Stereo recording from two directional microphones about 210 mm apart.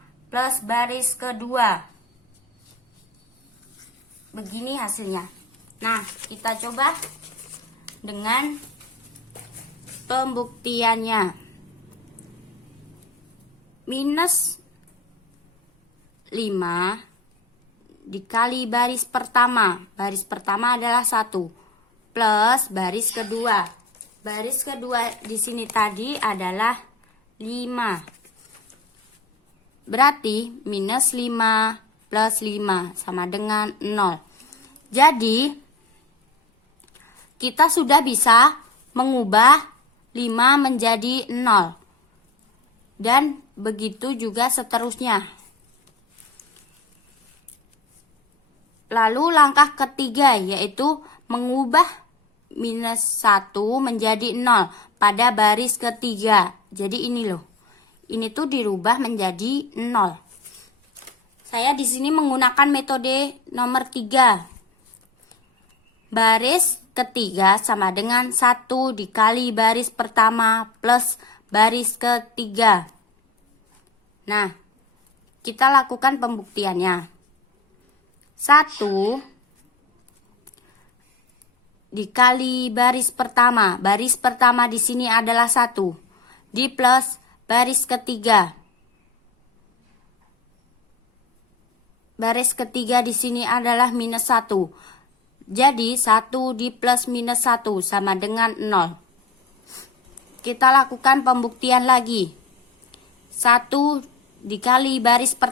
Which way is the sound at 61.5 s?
25° left (ahead or behind).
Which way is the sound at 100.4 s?
20° left (ahead or behind).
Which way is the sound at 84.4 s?
20° left (ahead or behind).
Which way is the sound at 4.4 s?
10° left (ahead or behind).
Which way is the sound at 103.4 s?
25° left (ahead or behind).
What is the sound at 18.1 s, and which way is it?
A woman's voice, 15° left (ahead or behind).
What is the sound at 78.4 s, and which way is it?
A woman's voice, 15° left (ahead or behind).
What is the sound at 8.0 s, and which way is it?
Speech, 20° left (ahead or behind).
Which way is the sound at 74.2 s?
15° left (ahead or behind).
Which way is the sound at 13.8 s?
10° left (ahead or behind).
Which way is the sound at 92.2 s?
20° left (ahead or behind).